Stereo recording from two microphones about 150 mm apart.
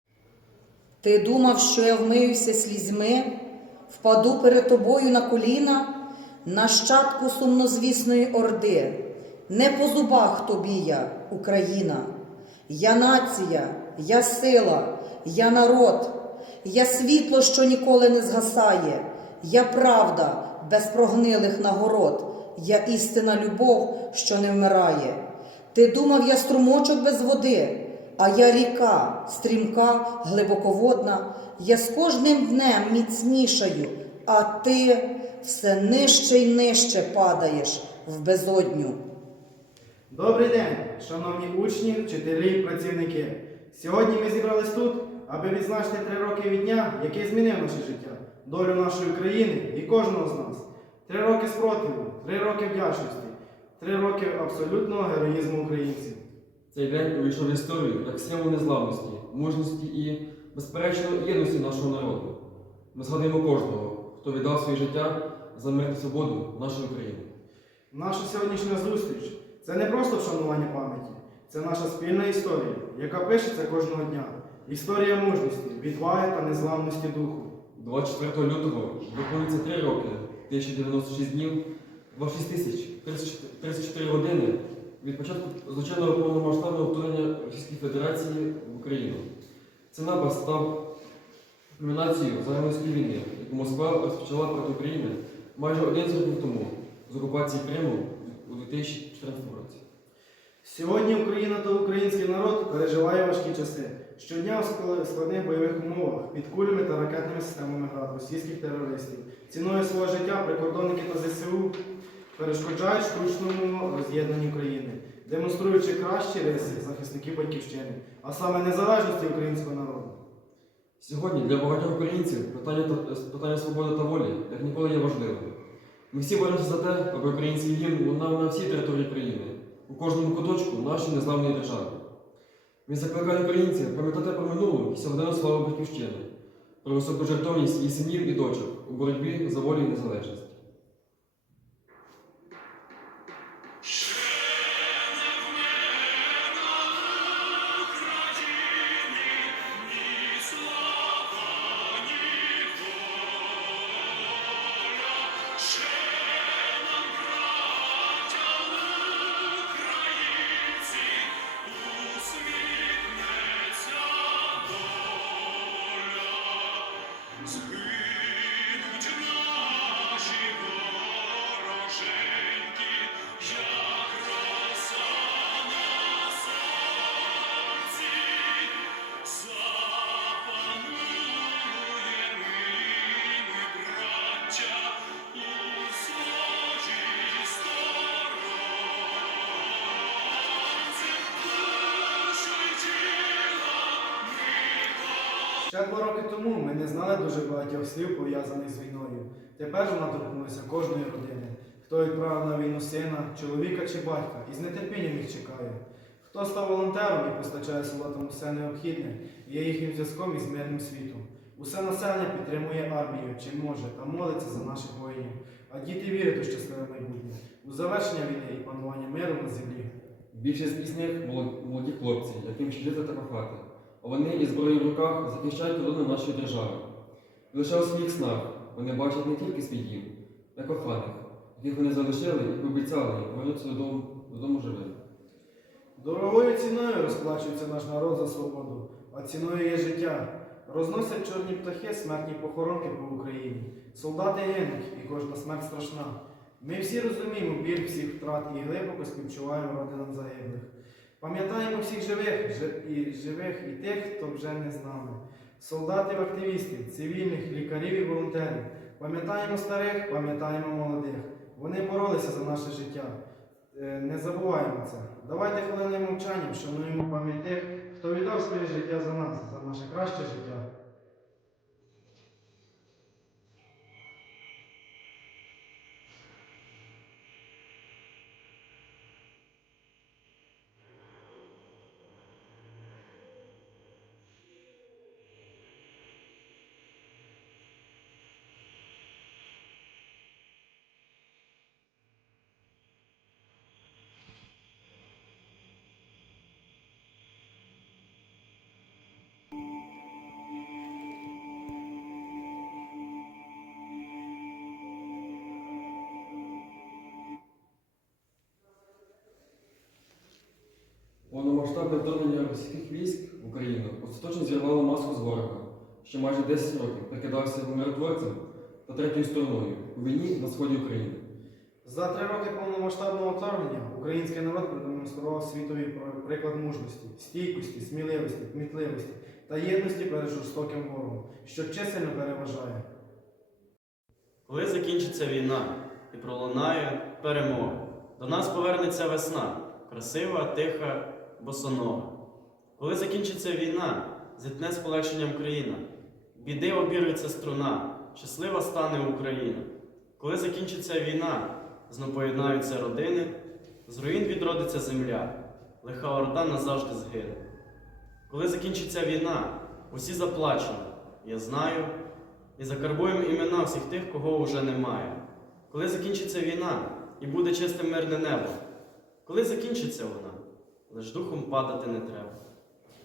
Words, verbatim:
Ти думав, що я вмиюся слізьми, впаду перед тобою на коліна, нащадку сумнозвісної орди. Не по зубах тобі я, Україна. Я нація, я сила, я народ, я світло, що ніколи не згасає, я правда без прогнилих нагород, я істина любов, що не вмирає. Ти думав, я струмочок без води, а я ріка, стрімка, глибоководна, я з кожним днем міцнішаю, а ти все нижче й нижче падаєш в безодню. Добрий день, шановні учні, вчителі і працівники. Сьогодні ми зібрались тут, аби відзначити три роки від дня, який змінив наше життя, долю нашої країни і кожного з нас. Три роки спротиву, три роки вдячності, три роки абсолютного героїзму українців. Цей день увійшов в історію як символ незламності, мужності і, безперечно, єдності нашого народу. Ми згадуємо кожного, хто віддав своє життя за мир і свободу нашої України. Наша сьогоднішня зустріч – це не просто вшанування пам'яті, це наша спільна історія, яка пишеться кожного дня. Історія мужності, відваги та незламності духу. двадцять четвертого лютого виповнюється три роки, тисяча дев'яносто шість днів, двадцять шість тисяч тридцять чотири години від початку злочинного повномасштабного вторгнення Російської Федерації в Україну. Цей напад став кульмінацією загарбницької війни, яку Москва розпочала проти України майже одинадцять років тому з окупації Криму у дві тисячі чотирнадцятому році. Сьогодні Україна та український народ переживає важкі часи. Щодня у складних бойових умовах під кулями та ракетними системами град російських терористів. Ціною свого життя прикордонники та ЗСУ перешкоджають штучному роз'єднанню країни, демонструючи кращі риси захисників Батьківщини, а саме незалежності українського народу. Сьогодні для багатьох українців питання, питання свободи та волі як ніколи є важливим. Ми всі боремося за те, аби український гімн лунав на всій території країни, у кожному куточку нашої незламної держави. Він закликає українців пам'ятати про минулу і сьогоденну славу Батьківщини, про високу жертовність її синів і дочок у боротьбі за волю і незалежність. Ще два роки тому ми не знали дуже багатьох слів, пов'язаних з війною. Тепер вона торкнулася кожної родини. Хто відправив на війну сина, чоловіка чи батька, і з нетерпінням їх чекає. Хто став волонтером і постачає солдатам усе необхідне, і є їхнім зв'язком із мирним світом. Усе населення підтримує армію, чим може, та молиться за наших воїнів. А діти вірять у щасливе майбутнє, у завершення війни і панування миру на землі. Більшість з піснях молоді хлопці, яким ще жити та кохати. А вони із зброєю в руках захищають кордони нашої держави. І лише у своїх снах вони бачать не тільки свій дім, а й коханих, яких вони залишили і обіцяли повернутися додому, додому живим. Дорогою ціною розплачується наш народ за свободу, а ціною є життя. Розносять чорні птахи смертні похоронки по Україні. Солдати гинуть, і кожна смерть страшна. Ми всі розуміємо біль всіх втрат і глибоко співчуваємо родинам загиблих. Пам'ятаємо всіх живих, і живих і тих, хто вже не з нами. Солдатів, активістів, цивільних, лікарів і волонтерів. Пам'ятаємо старих, пам'ятаємо молодих. Вони боролися за наше життя. Не забуваємо це. Давайте хвилинним мовчанням шануємо пам'ять тих, хто віддав своє життя за нас, за наше краще життя. Повномасштабне вторгнення російських військ в Україну остаточно зірвало маску з ворога, що майже десять років прикидався миротворцем та третьою стороною у війні на сході України. За три роки повномасштабного вторгнення український народ продемонстрував світові приклад мужності, стійкості, сміливості, кмітливості та єдності перед жорстоким ворогом, що чисельно переважає. Коли закінчиться війна і пролунає перемога, до нас повернеться весна, красива, тиха, босонога. Коли закінчиться війна, зітне з полегшенням країна, біди обірветься струна, щаслива стане Україна. Коли закінчиться війна, знов поєднаються родини, з руїн відродиться земля, лиха орда назавжди згине. Коли закінчиться війна, усі заплачемо, я знаю, і закарбуємо імена всіх тих, кого уже немає. Коли закінчиться війна, і буде чисте мирне небо, коли закінчиться вона, лиш духом падати не треба.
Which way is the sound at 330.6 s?
15° left (ahead or behind).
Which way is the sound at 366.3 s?
Centre (ahead or behind).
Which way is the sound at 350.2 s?
Centre (ahead or behind).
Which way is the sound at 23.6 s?
60° right (ahead or behind).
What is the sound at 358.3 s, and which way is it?
Speech, centre (ahead or behind).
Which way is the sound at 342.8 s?
Centre (ahead or behind).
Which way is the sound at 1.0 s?
65° right (ahead or behind).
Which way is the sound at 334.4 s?
Centre (ahead or behind).